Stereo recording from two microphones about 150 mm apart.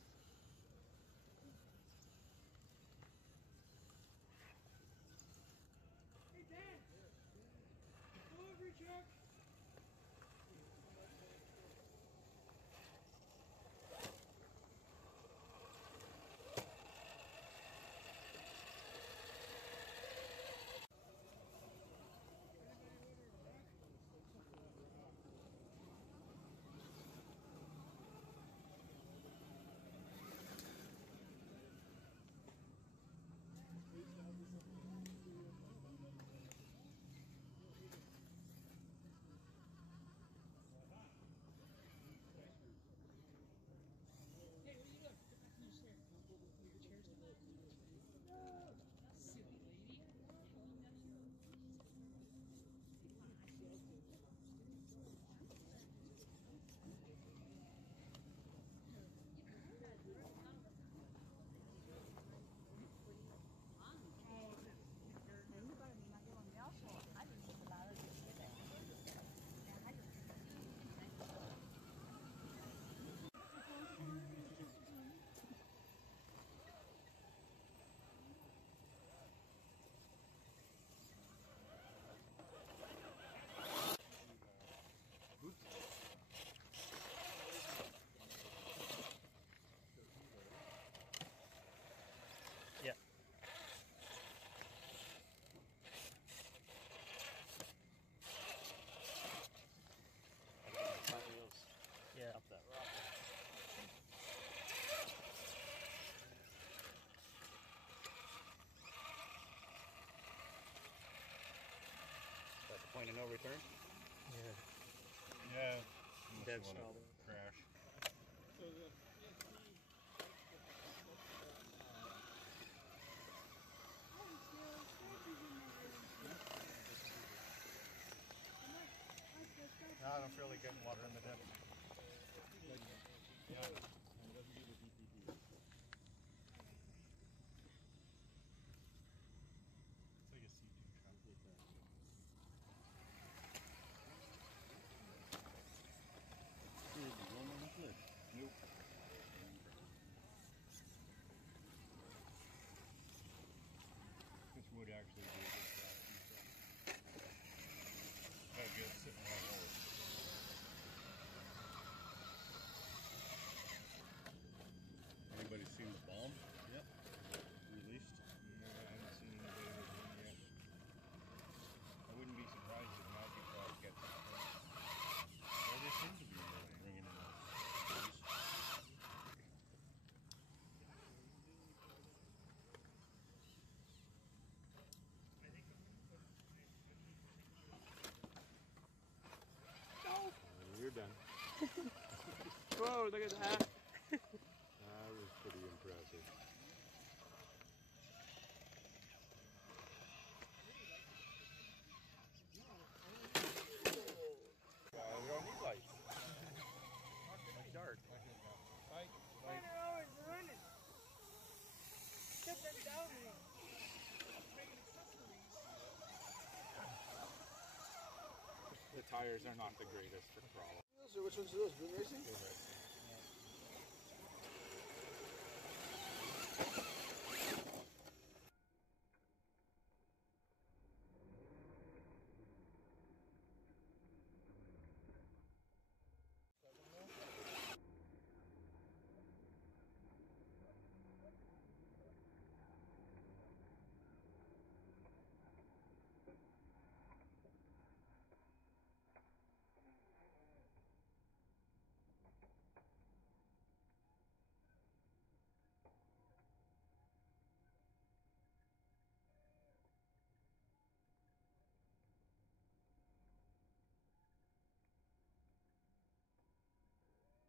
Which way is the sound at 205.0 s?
20° right (ahead or behind).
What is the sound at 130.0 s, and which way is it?
Speech, 30° left (ahead or behind).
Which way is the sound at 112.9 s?
15° right (ahead or behind).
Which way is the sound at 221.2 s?
30° right (ahead or behind).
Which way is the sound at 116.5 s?
Centre (ahead or behind).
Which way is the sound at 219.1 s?
45° right (ahead or behind).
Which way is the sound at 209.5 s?
10° right (ahead or behind).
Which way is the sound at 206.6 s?
40° right (ahead or behind).